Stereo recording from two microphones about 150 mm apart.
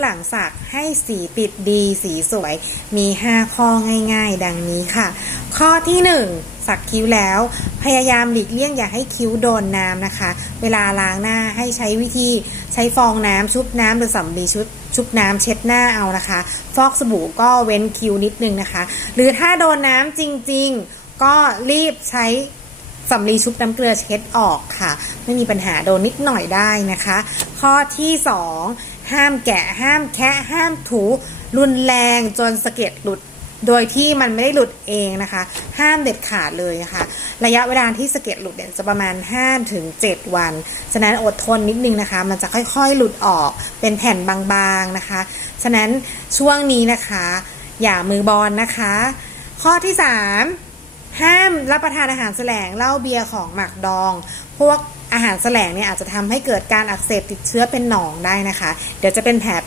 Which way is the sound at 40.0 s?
15° left (ahead or behind).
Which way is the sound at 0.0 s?
15° left (ahead or behind).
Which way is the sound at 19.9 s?
20° left (ahead or behind).